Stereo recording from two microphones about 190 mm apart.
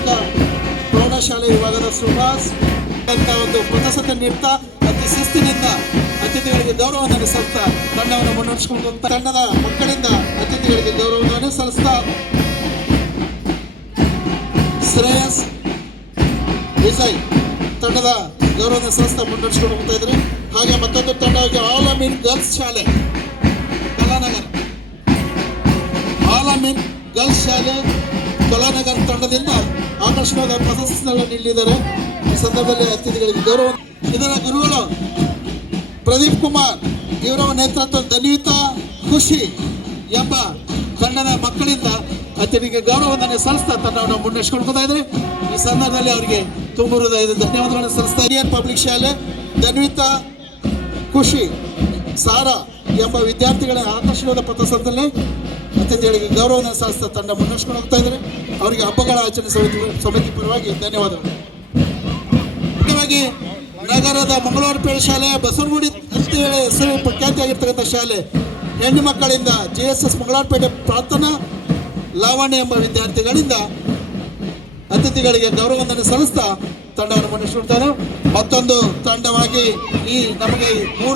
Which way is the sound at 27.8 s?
50° left (ahead or behind).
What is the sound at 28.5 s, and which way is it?
Music, 30° right (ahead or behind).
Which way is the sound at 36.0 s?
30° right (ahead or behind).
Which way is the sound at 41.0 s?
30° right (ahead or behind).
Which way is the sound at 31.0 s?
30° right (ahead or behind).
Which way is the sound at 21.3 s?
30° right (ahead or behind).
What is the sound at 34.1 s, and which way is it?
Music, 30° right (ahead or behind).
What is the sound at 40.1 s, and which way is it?
Music, 30° right (ahead or behind).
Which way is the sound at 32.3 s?
25° right (ahead or behind).